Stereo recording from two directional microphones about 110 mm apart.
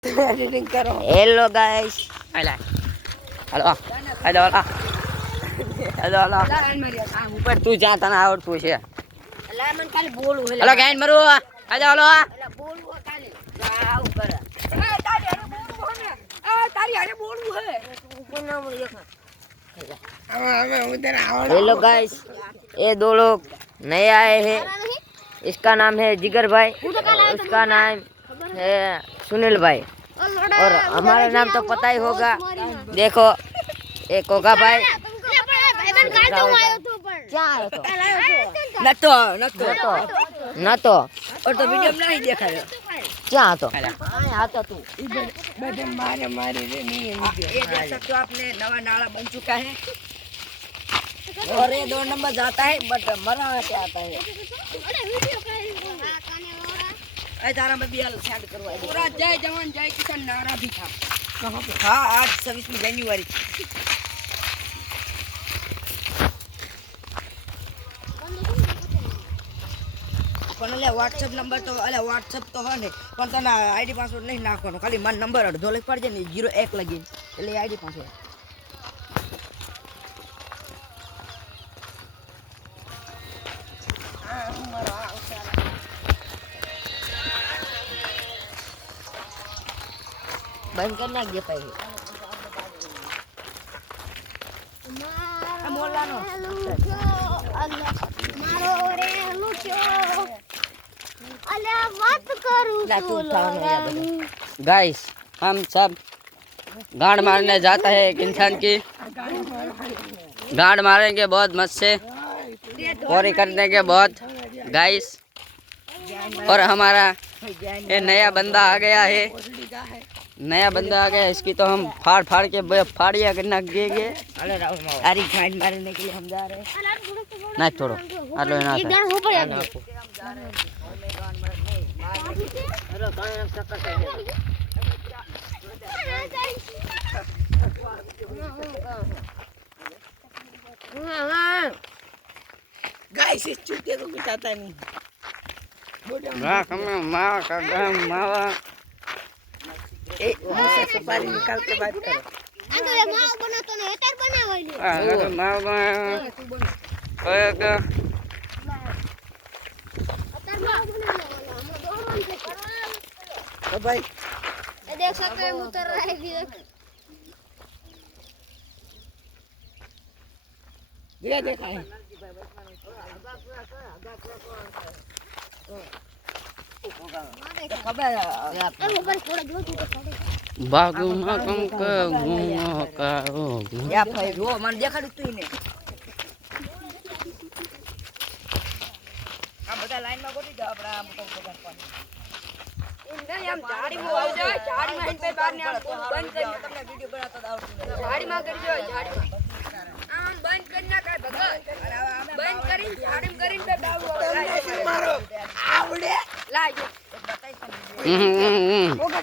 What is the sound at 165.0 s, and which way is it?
Speech, 90° right.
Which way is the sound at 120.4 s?
20° left (ahead or behind).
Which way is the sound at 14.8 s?
15° right (ahead or behind).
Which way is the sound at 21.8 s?
90° left.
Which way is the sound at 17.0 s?
20° right (ahead or behind).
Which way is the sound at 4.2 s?
20° right (ahead or behind).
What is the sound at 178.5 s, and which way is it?
Speech, 60° left (ahead or behind).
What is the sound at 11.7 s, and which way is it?
Speech, 5° right (ahead or behind).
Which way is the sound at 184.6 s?
25° right (ahead or behind).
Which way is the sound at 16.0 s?
80° right.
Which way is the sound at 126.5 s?
90° left.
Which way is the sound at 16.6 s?
40° right (ahead or behind).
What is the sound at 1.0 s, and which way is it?
Speech, 10° right (ahead or behind).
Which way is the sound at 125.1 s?
20° left (ahead or behind).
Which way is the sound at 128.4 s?
10° right (ahead or behind).